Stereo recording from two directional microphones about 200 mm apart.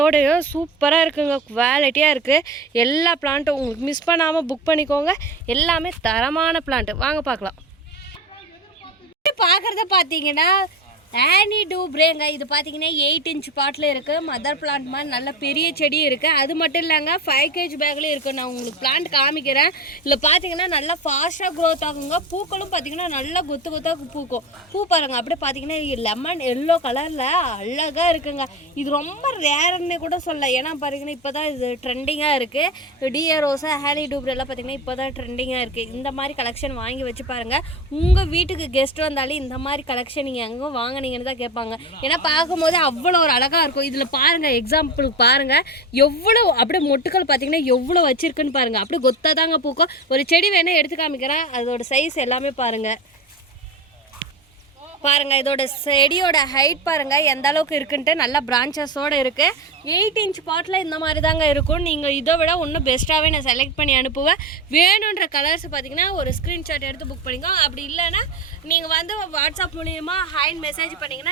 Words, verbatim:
இதோடைய சூப்பராக இருக்குங்க, குவாலிட்டியாக இருக்குது. எல்லா பிளான்ட்டும் உங்களுக்கு மிஸ் பண்ணாமல் புக் பண்ணிக்கோங்க. எல்லாமே தரமான பிளான்ட்டு. வாங்க பார்க்கலாம். பார்க்குறத பார்த்தீங்கன்னா ஆனி டூப்ரேங்க. இது பார்த்தீங்கன்னா எயிட் இன்ச் பாட்டில் இருக்குது. மதர் பிளான்ட் மாதிரி நல்ல பெரிய செடி இருக்குது. அது மட்டும் இல்லைங்க, ஃபைவ் கேஜ் பேக்லேயும் இருக்குது. நான் உங்களுக்கு பிளான்ட் காமிக்கிறேன். இதில் பார்த்தீங்கன்னா நல்லா ஃபாஸ்ட்டாக க்ரோத் ஆகுங்க. பூக்களும் பார்த்தீங்கன்னா நல்லா கொத்து கொத்தாக பூக்கும். பூ பாருங்கள், அப்படியே பார்த்தீங்கன்னா லெமன் எல்லோ கலரில் அழகாக இருக்குங்க. இது ரொம்ப ரேர்னே கூட சொல்லலாம். ஏன்னா பார்த்தீங்கன்னா இப்போ தான் இது ட்ரெண்டிங்காக இருக்குது. டிஏ ரோஸா ஆனி டூப்ரேலாம் பார்த்தீங்கன்னா இப்போ தான் ட்ரெண்டிங்காக இருக்குது. இந்த மாதிரி கலெக்ஷன் வாங்கி வச்சு பாருங்கள். உங்கள் வீட்டுக்கு கெஸ்ட் வந்தாலே இந்த மாதிரி கலெக்ஷன் நீங்கள் எங்கே வாங்க நீங்கன்னு தான் கேட்பாங்க. ஏன்னா பார்க்கும்போது அவ்வளோ ஒரு அழகாக இருக்கும். இதில் பாருங்கள், எக்ஸாம்பிளுக்கு பாருங்கள் எவ்வளோ அப்படியே மொட்டுக்கள் பார்த்தீங்கன்னா எவ்வளோ வச்சிருக்குன்னு பாருங்கள். அப்படியே கொத்தாக தாங்க பூக்கும். ஒரு செடி வேணால் எடுத்து காமிக்கிறேன். அதோட சைஸ் எல்லாமே பாருங்கள். பாருங்கள் இதோட செடியோட ஹைட் பாருங்கள் எந்த அளவுக்கு இருக்குன்ட்டு. நல்லா பிரான்ச்சஸோடு இருக்குது. எயிட் இன்ச் பாட்டில் இந்த மாதிரி தாங்க இருக்கும். நீங்கள் இதை விட இன்னும் பெஸ்ட்டாகவே நான் செலக்ட் பண்ணி அனுப்புவேன். வேணுன்ற கலர்ஸ் பார்த்தீங்கன்னா ஒரு ஸ்க்ரீன்ஷாட் எடுத்து புக் பண்ணிக்கோ. அப்படி இல்லைன்னா நீங்கள் வந்து வாட்ஸ்அப் மூலியமாக ஹாய்னு மெசேஜ் பண்ணிங்கன்னா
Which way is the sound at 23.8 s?
40° left (ahead or behind).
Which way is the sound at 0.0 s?
5° left (ahead or behind).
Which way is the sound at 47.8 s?
45° left (ahead or behind).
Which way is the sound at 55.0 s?
35° left (ahead or behind).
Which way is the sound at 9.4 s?
50° left (ahead or behind).